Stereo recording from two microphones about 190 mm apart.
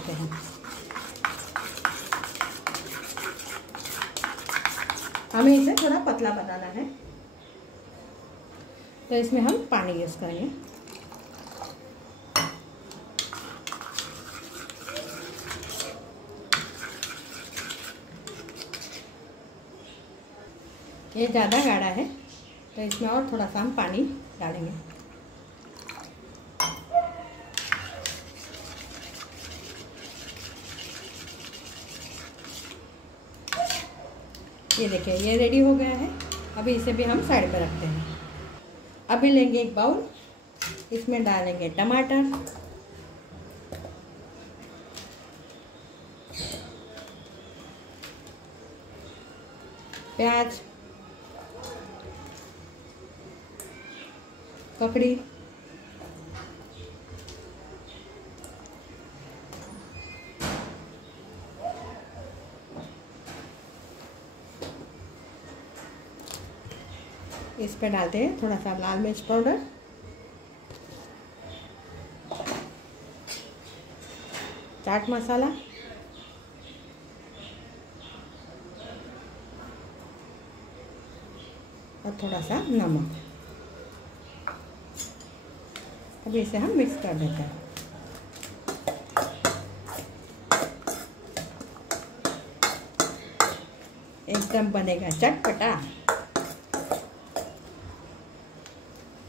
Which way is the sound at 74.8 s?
35° left (ahead or behind).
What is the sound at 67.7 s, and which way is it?
A woman's voice, 50° left (ahead or behind).